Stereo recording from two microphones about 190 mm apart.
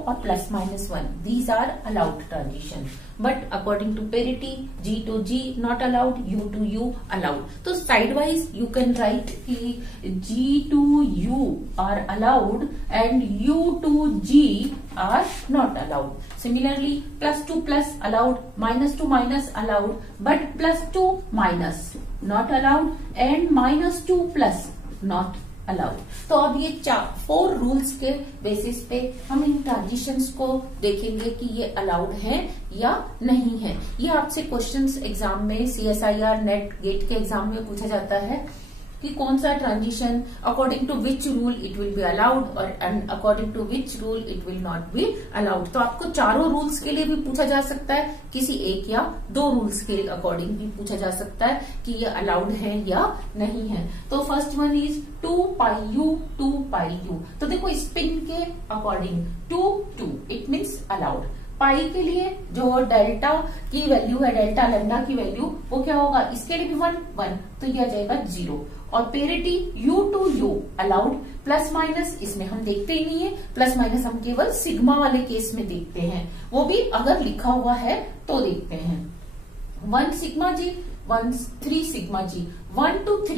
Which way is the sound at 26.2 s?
20° left (ahead or behind).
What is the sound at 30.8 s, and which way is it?
A woman's voice, 20° left (ahead or behind).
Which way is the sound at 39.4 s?
20° left (ahead or behind).